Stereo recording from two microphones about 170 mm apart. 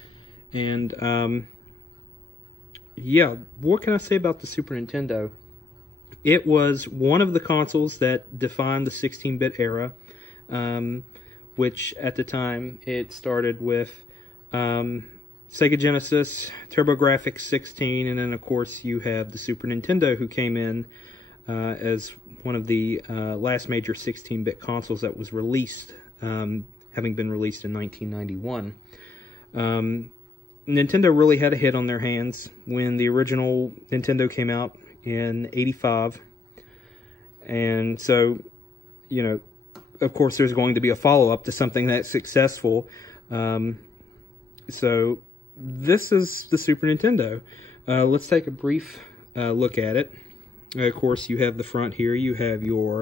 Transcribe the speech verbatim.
And um, yeah, what can I say about the Super Nintendo? It was one of the consoles that defined the sixteen bit era, um, which at the time it started with um, Sega Genesis, TurboGrafx sixteen, and then of course you have the Super Nintendo, who came in uh, as one of the uh, last major sixteen bit consoles that was released, um, having been released in nineteen ninety-one. Um, Nintendo really had a hit on their hands when the original Nintendo came out in eighty-five, and so, you know, of course there's going to be a follow-up to something that's successful. Um, so this is the Super Nintendo. Uh, let's take a brief uh, look at it. Uh, of course, you have the front here, you have your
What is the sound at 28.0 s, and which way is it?
Speech, centre (ahead or behind).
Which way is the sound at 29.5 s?
15° left (ahead or behind).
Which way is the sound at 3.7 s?
15° left (ahead or behind).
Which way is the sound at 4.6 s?
Centre (ahead or behind).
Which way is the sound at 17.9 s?
15° left (ahead or behind).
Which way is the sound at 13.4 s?
15° left (ahead or behind).